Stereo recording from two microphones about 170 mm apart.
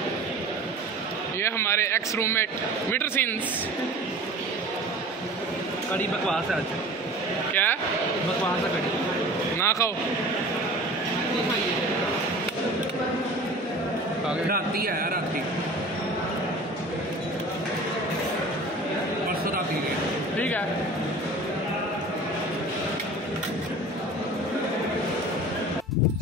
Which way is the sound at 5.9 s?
5° left (ahead or behind).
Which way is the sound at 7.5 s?
10° left (ahead or behind).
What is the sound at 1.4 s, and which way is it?
A man's voice, 15° left (ahead or behind).